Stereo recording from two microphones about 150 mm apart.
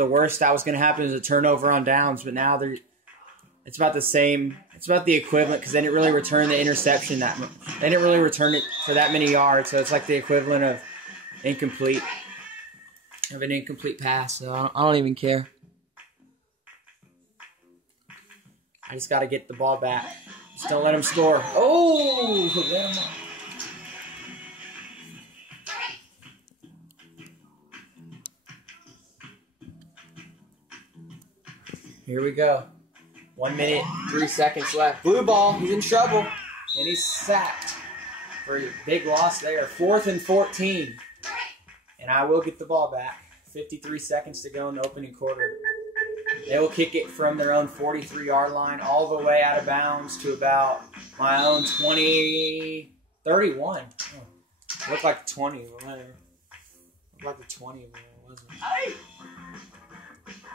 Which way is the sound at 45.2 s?
40° right (ahead or behind).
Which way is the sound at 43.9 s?
75° right (ahead or behind).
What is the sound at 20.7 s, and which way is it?
Speech, 60° right (ahead or behind).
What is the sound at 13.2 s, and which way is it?
Speech, 55° right (ahead or behind).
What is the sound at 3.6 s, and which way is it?
Speech, 70° right (ahead or behind).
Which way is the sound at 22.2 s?
10° right (ahead or behind).